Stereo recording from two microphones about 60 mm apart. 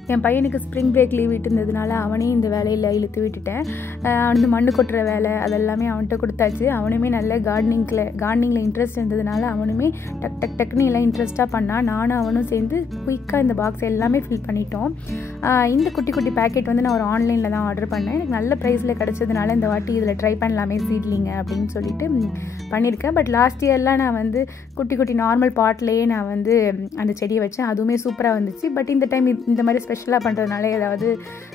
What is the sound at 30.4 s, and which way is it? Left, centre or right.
Speech, left.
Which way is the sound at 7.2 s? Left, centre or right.
Left.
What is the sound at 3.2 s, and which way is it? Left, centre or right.
Speech, left.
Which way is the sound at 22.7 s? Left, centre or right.
Left.